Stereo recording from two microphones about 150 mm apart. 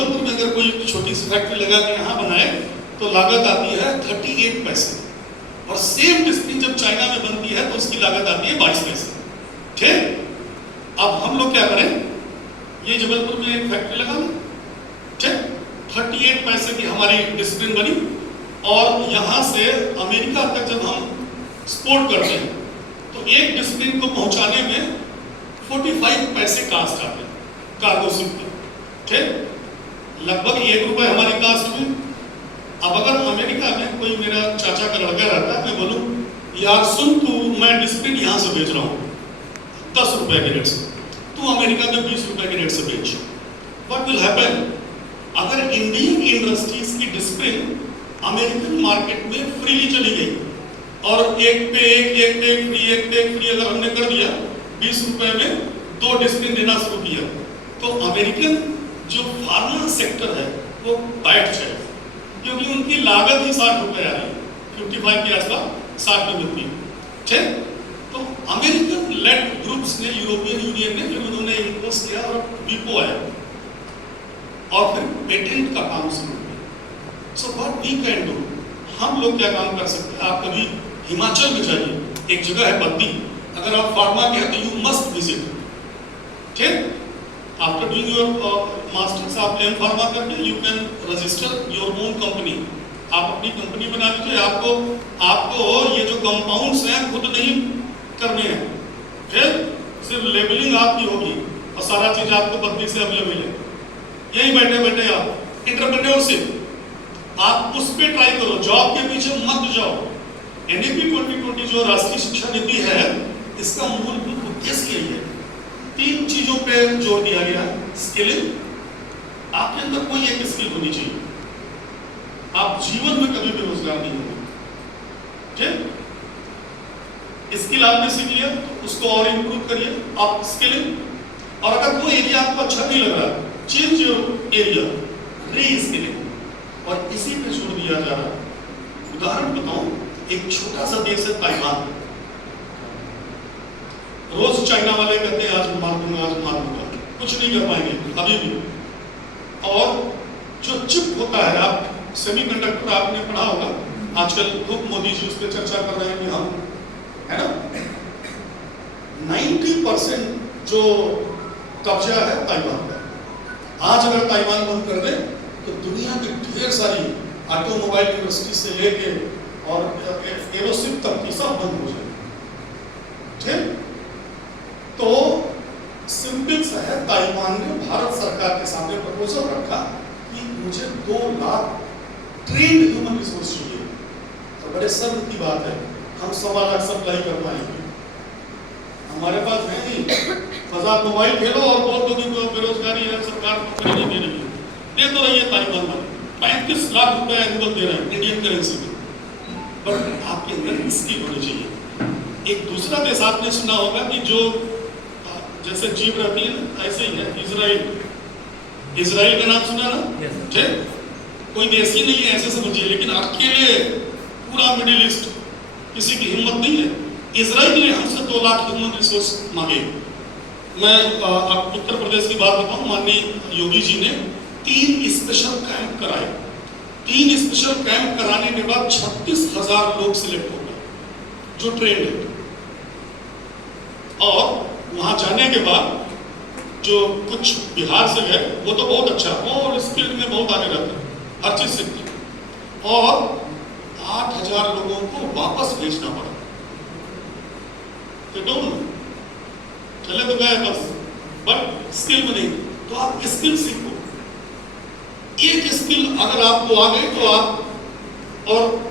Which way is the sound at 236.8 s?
50° right (ahead or behind).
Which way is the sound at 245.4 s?
50° right (ahead or behind).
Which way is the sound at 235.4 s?
50° right (ahead or behind).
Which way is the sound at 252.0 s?
50° right (ahead or behind).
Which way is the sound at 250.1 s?
50° right (ahead or behind).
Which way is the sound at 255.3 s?
55° right (ahead or behind).